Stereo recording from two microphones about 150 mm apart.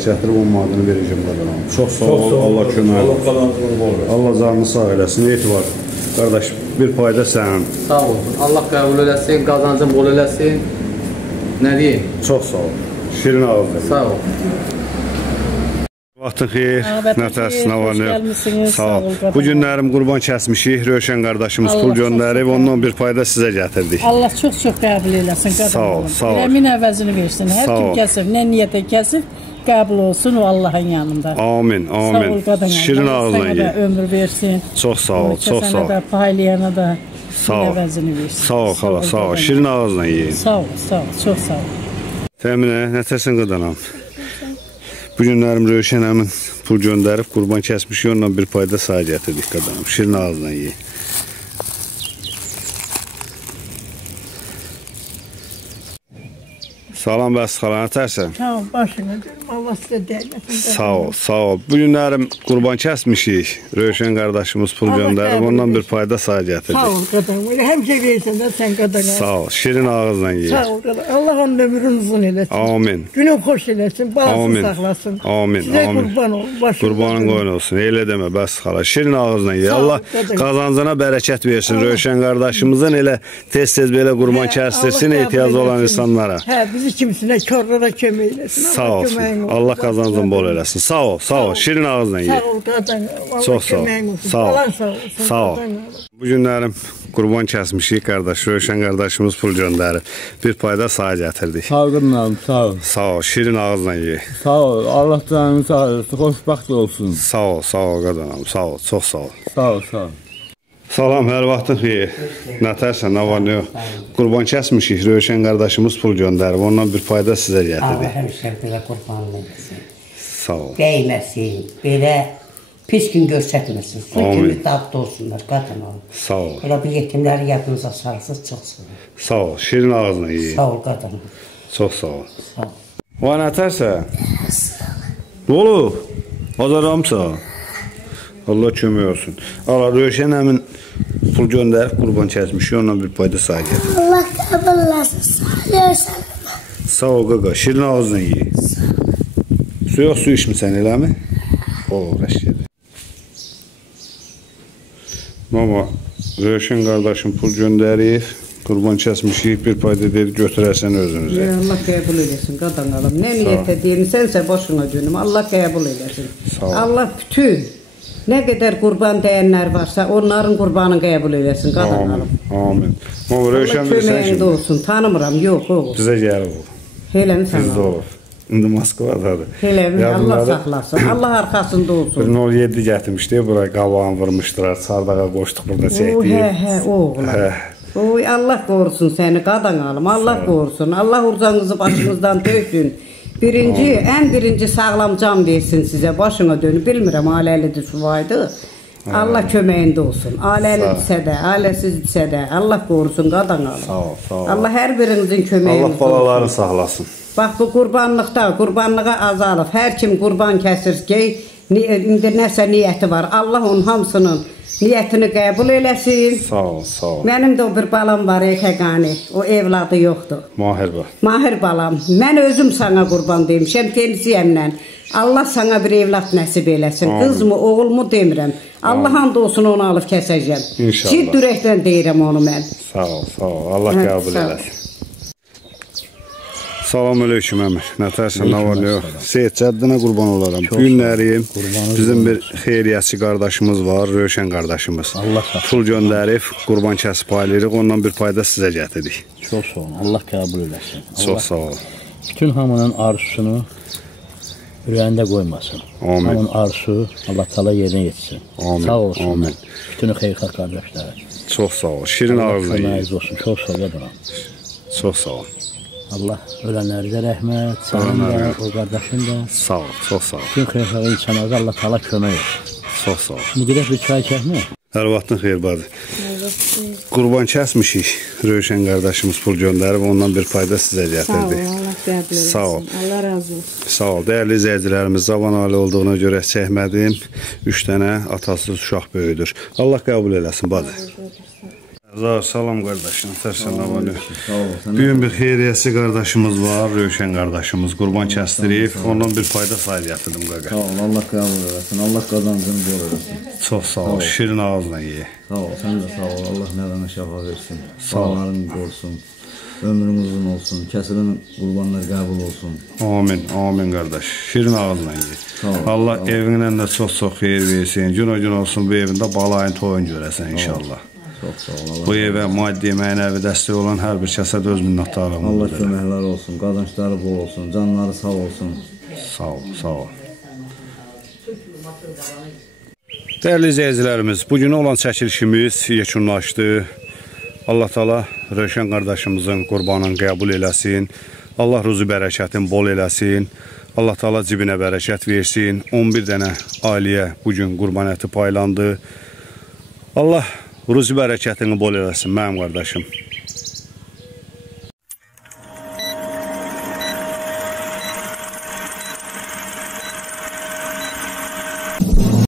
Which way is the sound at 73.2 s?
60° left (ahead or behind).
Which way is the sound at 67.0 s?
50° left (ahead or behind).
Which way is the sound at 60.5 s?
5° left (ahead or behind).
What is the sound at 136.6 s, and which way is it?
Speech, 5° left (ahead or behind).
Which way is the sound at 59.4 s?
50° left (ahead or behind).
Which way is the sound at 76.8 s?
5° left (ahead or behind).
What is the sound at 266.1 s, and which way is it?
Speech, 20° right (ahead or behind).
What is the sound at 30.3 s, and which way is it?
A woman's voice, 40° left (ahead or behind).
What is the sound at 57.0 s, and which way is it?
Speech, centre (ahead or behind).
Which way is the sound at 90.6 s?
5° left (ahead or behind).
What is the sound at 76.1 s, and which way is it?
Speech, 55° left (ahead or behind).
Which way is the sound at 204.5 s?
30° left (ahead or behind).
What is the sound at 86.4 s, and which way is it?
Speech, 55° left (ahead or behind).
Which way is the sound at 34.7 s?
5° left (ahead or behind).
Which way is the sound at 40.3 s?
45° left (ahead or behind).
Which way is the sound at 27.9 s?
40° left (ahead or behind).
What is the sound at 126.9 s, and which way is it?
Speech, 60° left (ahead or behind).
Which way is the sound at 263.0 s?
40° left (ahead or behind).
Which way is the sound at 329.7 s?
5° right (ahead or behind).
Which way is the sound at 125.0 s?
25° left (ahead or behind).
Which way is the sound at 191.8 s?
10° left (ahead or behind).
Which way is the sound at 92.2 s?
90° left.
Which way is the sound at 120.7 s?
65° left (ahead or behind).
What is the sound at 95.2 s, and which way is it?
Speech, centre (ahead or behind).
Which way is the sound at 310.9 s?
35° left (ahead or behind).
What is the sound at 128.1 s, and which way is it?
Speech, 45° left (ahead or behind).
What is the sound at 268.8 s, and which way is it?
Speech, 30° right (ahead or behind).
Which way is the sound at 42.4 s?
10° left (ahead or behind).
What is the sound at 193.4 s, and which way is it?
Speech, 45° left (ahead or behind).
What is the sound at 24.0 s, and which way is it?
A woman's voice, 45° left (ahead or behind).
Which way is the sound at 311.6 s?
25° left (ahead or behind).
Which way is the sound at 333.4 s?
5° left (ahead or behind).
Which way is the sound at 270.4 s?
25° right (ahead or behind).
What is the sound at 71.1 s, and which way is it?
Speech, 60° left (ahead or behind).